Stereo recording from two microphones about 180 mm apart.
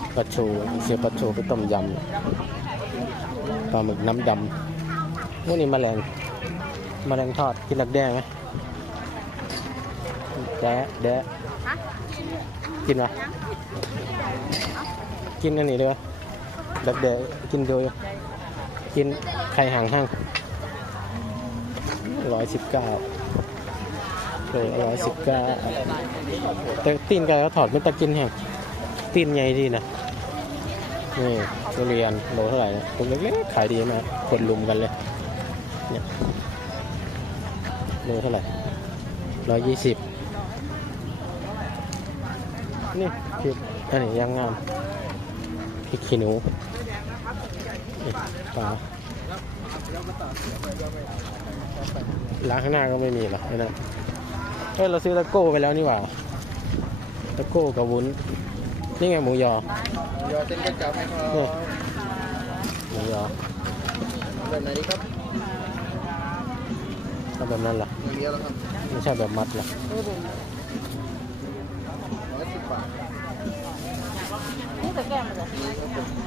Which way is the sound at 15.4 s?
35° left (ahead or behind).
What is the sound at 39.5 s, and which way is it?
Speech, 90° left.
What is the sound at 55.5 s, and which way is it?
Speech, 45° left (ahead or behind).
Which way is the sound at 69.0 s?
35° left (ahead or behind).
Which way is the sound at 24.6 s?
45° left (ahead or behind).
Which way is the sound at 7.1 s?
35° left (ahead or behind).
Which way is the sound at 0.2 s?
30° left (ahead or behind).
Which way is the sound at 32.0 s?
30° left (ahead or behind).